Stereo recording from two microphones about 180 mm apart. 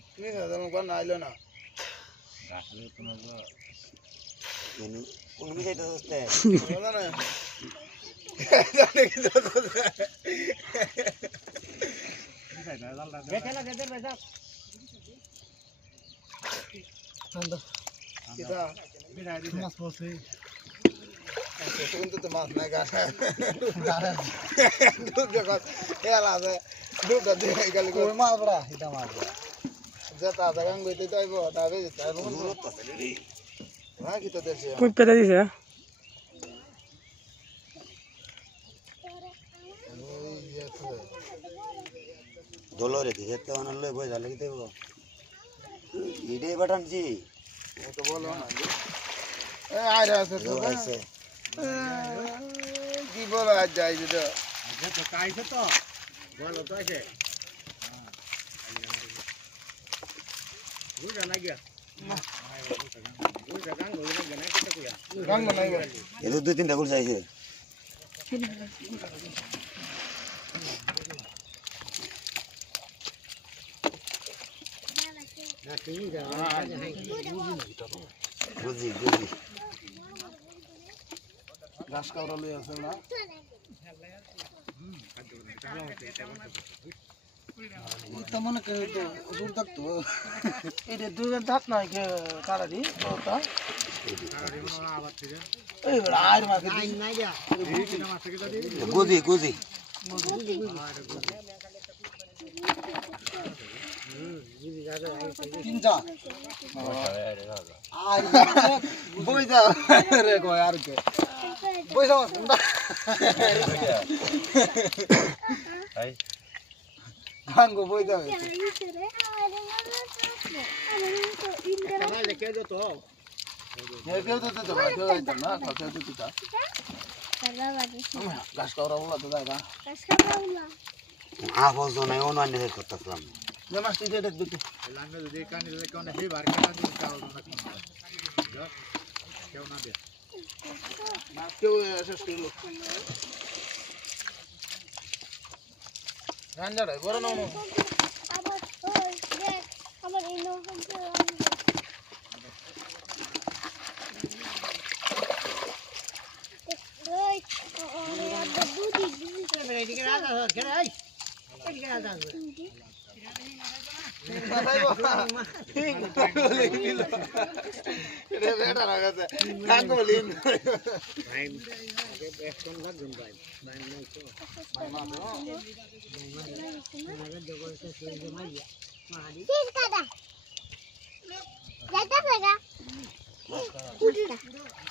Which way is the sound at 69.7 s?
10° right (ahead or behind).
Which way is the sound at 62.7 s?
35° left (ahead or behind).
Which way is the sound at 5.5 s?
55° right (ahead or behind).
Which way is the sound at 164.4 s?
60° right (ahead or behind).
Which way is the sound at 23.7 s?
10° right (ahead or behind).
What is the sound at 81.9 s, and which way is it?
Speech, 35° left (ahead or behind).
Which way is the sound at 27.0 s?
20° right (ahead or behind).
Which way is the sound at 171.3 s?
65° right (ahead or behind).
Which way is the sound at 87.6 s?
15° left (ahead or behind).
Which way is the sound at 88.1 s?
30° left (ahead or behind).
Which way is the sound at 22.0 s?
45° right (ahead or behind).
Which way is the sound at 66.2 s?
35° right (ahead or behind).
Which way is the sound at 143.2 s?
35° right (ahead or behind).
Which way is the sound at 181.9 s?
30° right (ahead or behind).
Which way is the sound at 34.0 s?
35° right (ahead or behind).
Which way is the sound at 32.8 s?
40° right (ahead or behind).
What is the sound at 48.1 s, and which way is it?
Speech, 20° right (ahead or behind).